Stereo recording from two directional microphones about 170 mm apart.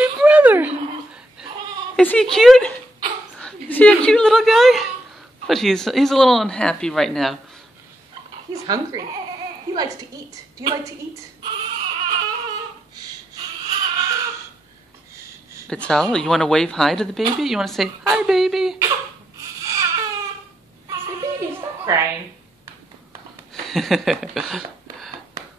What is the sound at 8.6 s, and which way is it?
Speech, 20° right (ahead or behind).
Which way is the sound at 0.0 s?
10° right (ahead or behind).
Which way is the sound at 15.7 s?
5° left (ahead or behind).